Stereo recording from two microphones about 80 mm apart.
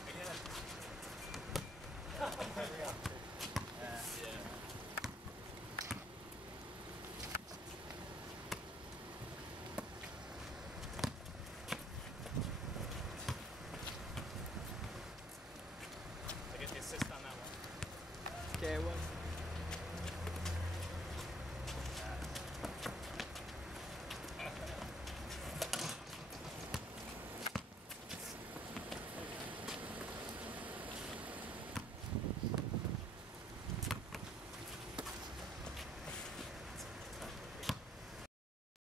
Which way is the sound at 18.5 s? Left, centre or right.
Centre.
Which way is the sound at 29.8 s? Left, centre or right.
Centre.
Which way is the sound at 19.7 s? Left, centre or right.
Centre.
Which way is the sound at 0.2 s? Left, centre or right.
Centre.